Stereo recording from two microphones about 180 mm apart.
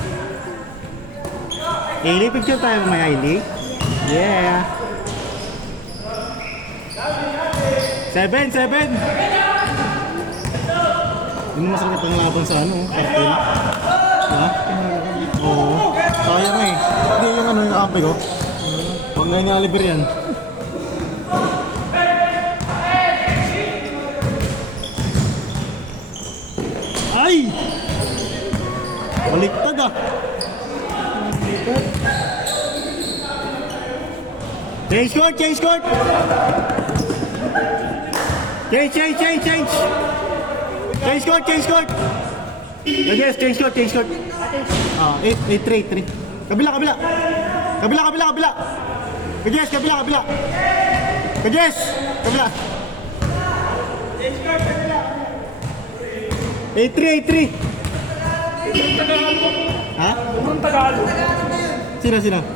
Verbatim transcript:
Hailey, picture tayo may Hailey. Yeah. Seven, seven. Hindi mo masakit ang laban sa ano, cartel. Ha? Oo. Sayang eh. Hindi yung ano yung kampi ko. Huwag na yung Oliver yan. Ay! Baliktad ah. Change court, change court. Change, change, change, change. Change court, change court. Yes, change court, change court. Ah, eight, eight, three, three. Kabila, kabila. Kabila, kabila, kabila. Yes, kabila, kabila. Yes, kabila. Change court, kabila. eight, three, eight, three. Ha? Sino, sino?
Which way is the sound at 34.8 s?
50° left (ahead or behind).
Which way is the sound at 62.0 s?
45° left (ahead or behind).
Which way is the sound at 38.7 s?
50° left (ahead or behind).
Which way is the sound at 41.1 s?
45° left (ahead or behind).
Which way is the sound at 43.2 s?
55° left (ahead or behind).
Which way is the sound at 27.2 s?
40° right (ahead or behind).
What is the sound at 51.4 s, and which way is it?
A man's voice, 50° left (ahead or behind).